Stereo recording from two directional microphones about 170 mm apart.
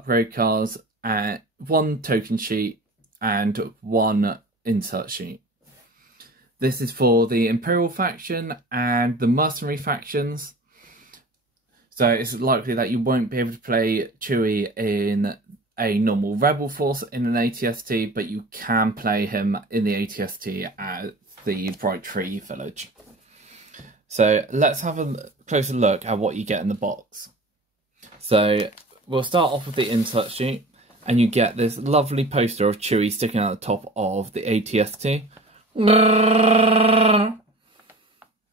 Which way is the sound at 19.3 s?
60° right (ahead or behind).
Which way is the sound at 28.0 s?
35° right (ahead or behind).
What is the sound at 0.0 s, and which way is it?
Speech, 60° right (ahead or behind).